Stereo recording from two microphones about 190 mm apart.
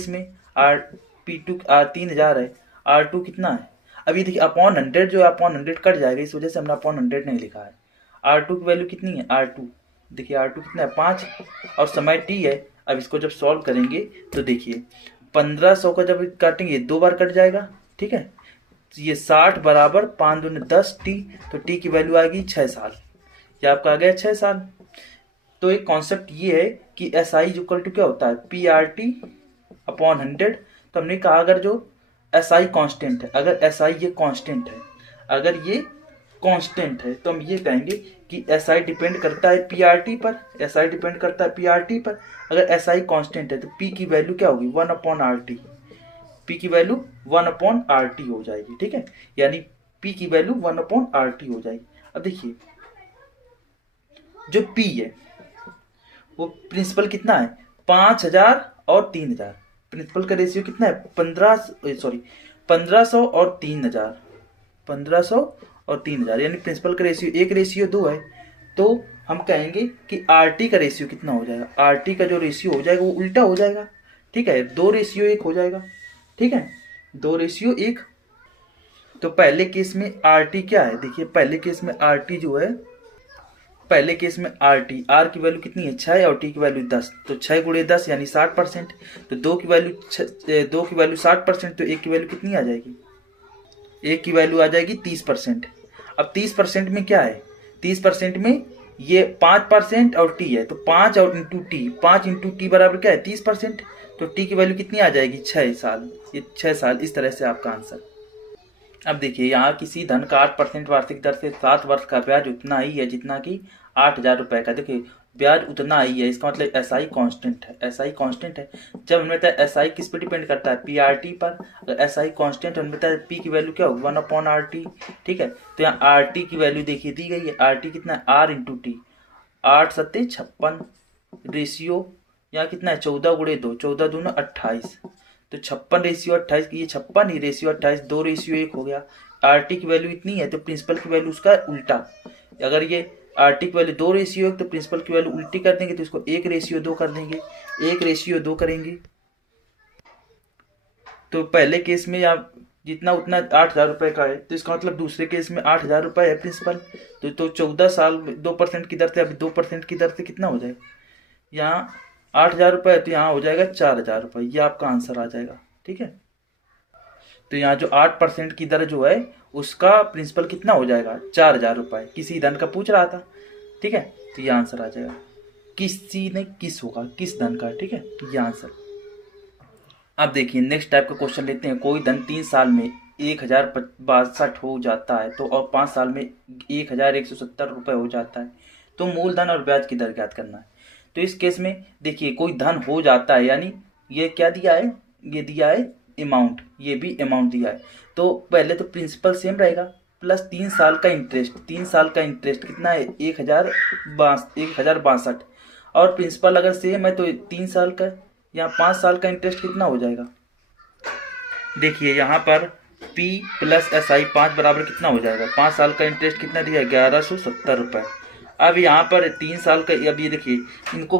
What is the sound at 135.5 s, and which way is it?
Speech, 55° right (ahead or behind).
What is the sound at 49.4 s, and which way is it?
Speech, 55° right (ahead or behind).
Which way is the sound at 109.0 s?
55° right (ahead or behind).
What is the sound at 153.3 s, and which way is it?
Speech, 55° right (ahead or behind).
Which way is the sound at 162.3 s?
55° right (ahead or behind).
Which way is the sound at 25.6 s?
60° right (ahead or behind).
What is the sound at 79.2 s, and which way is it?
Speech, 55° right (ahead or behind).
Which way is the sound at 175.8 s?
55° right (ahead or behind).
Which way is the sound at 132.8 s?
55° right (ahead or behind).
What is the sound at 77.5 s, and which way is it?
Speech, 60° right (ahead or behind).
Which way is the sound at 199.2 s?
55° right (ahead or behind).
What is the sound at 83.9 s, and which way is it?
Speech, 60° right (ahead or behind).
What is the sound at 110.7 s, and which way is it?
Speech, 55° right (ahead or behind).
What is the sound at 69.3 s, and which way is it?
Speech, 60° right (ahead or behind).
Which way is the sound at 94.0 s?
60° right (ahead or behind).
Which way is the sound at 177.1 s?
50° right (ahead or behind).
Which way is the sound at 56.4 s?
55° right (ahead or behind).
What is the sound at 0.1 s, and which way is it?
Speech, 60° right (ahead or behind).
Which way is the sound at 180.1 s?
55° right (ahead or behind).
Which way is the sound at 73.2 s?
60° right (ahead or behind).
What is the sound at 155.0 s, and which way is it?
Speech, 55° right (ahead or behind).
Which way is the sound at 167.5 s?
60° right (ahead or behind).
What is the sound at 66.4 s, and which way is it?
Speech, 60° right (ahead or behind).